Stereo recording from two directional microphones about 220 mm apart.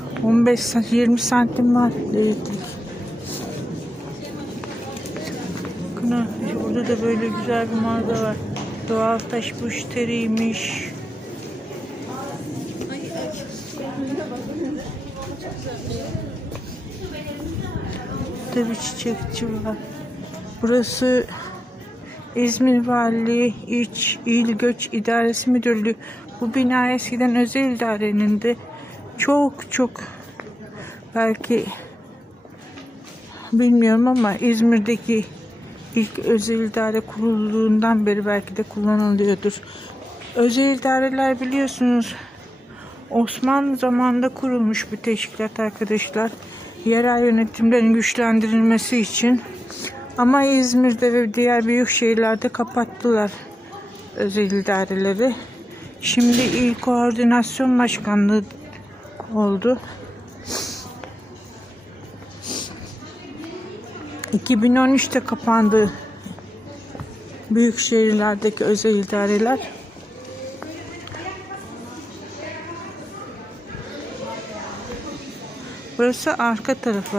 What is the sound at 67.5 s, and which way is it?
Speech, 15° left (ahead or behind).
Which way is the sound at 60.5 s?
Centre (ahead or behind).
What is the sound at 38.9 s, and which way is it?
Speech, 15° left (ahead or behind).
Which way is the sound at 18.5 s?
Centre (ahead or behind).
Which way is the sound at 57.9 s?
5° left (ahead or behind).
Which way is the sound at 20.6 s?
15° left (ahead or behind).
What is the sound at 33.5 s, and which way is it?
Speech, 15° left (ahead or behind).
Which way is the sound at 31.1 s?
5° left (ahead or behind).